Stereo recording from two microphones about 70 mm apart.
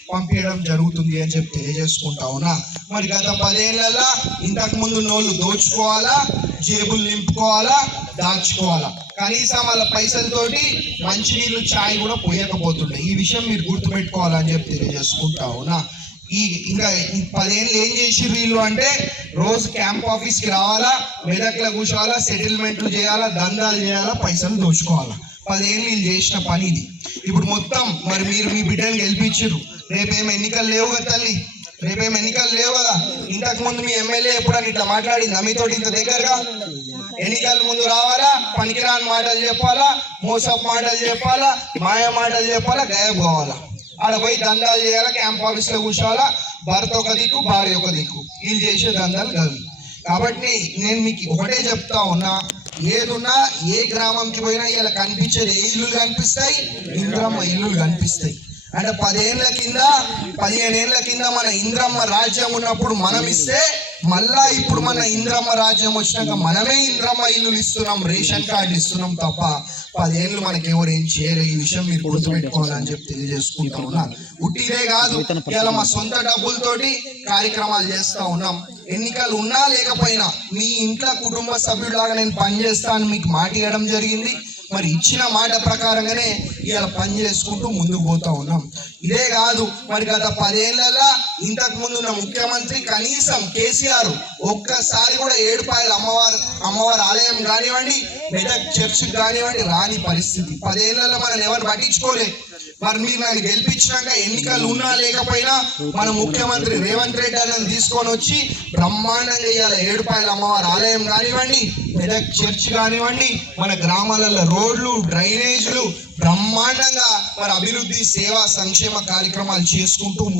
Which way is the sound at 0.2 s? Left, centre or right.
Centre.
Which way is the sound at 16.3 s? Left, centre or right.
Right.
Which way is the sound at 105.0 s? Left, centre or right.
Right.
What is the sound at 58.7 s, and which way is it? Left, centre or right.
A man's voice, right.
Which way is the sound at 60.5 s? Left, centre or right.
Right.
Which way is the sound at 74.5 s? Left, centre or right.
Right.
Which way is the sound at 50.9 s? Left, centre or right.
Right.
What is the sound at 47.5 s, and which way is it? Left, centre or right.
A man's voice, right.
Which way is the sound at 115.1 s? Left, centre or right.
Right.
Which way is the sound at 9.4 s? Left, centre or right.
Right.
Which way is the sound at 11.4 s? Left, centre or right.
Right.